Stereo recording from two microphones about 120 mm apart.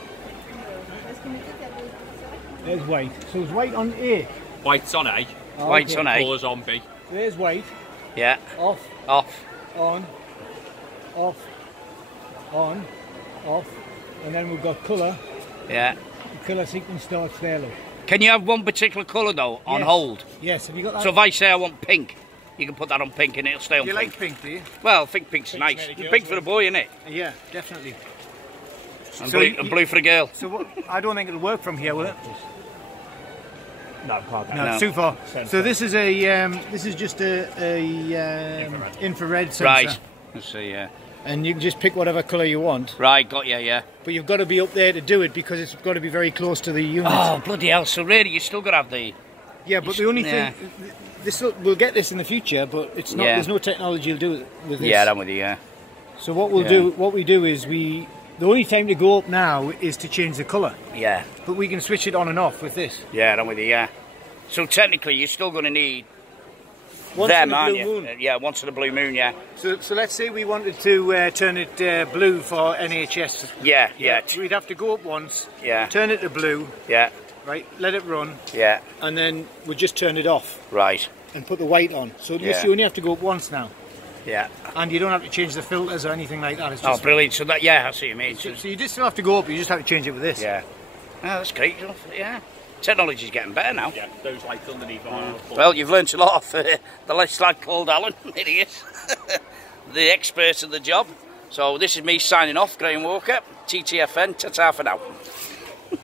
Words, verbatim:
There's weight. So there's weight on A. Weight's on A. Oh, Weight's okay. on A. Colour's on B. There's weight. Yeah. Off. Off. On. Off. On. Off. And then we've got colour. Yeah. The colour sequence starts there, look. Can you have one particular colour though on yes. hold? Yes. Have you got that? So if I say I want pink, you can put that on pink and it'll stay on pink. You like pink, do you? Well, I think pink's, pink's nice. Pink for the boy, isn't it? Yeah, definitely. And, so blue, you, and blue for a girl. So what, I don't think it'll work from here, will it? No, can't. No, no, it's too far. Sensor. So this is a um, this is just a, a um, infrared. infrared sensor. Right. Let's see. Yeah. And you can just pick whatever colour you want. Right, got you, yeah. But you've got to be up there to do it because it's got to be very close to the unit. Oh, bloody hell, so really you still got to have the... Yeah, but the only yeah. thing... This will, we'll get this in the future, but it's not. Yeah. There's no technology you'll do with this. Yeah, I'm with you, yeah. So what we'll yeah. do, what we do is we... The only time to go up now is to change the colour. Yeah. But we can switch it on and off with this. Yeah, I'm with you, yeah. So technically you're still going to need... Once them, in the aren't blue you? Moon. Yeah, once in the blue moon, yeah. So, so let's say we wanted to uh, turn it uh, blue for N H S. Yeah, yeah, yeah. We'd have to go up once. Yeah. Turn it to blue. Yeah. Right. Let it run. Yeah. And then we'd just turn it off. Right. And put the white on. So yeah. you only have to go up once now. Yeah. And you don't have to change the filters or anything like that. It's just oh, brilliant! So that yeah, I see what you mean. So, so you just still have to go up. You just have to change it with this. Yeah. Oh, that's great. Yeah. Technology's getting better now. Yeah, those lights underneath are... Well, you've learnt a lot off uh, the last lad called Alan. It is. The expert of the job. So this is me signing off, Graham Walker, T T F N, ta-ta for now.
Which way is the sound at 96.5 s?
20° left (ahead or behind).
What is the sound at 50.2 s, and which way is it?
Speech, centre (ahead or behind).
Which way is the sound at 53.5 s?
55° left (ahead or behind).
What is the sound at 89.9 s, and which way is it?
Speech, 15° left (ahead or behind).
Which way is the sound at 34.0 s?
35° right (ahead or behind).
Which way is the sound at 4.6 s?
55° left (ahead or behind).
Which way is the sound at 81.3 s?
90° left.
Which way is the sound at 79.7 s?
60° left (ahead or behind).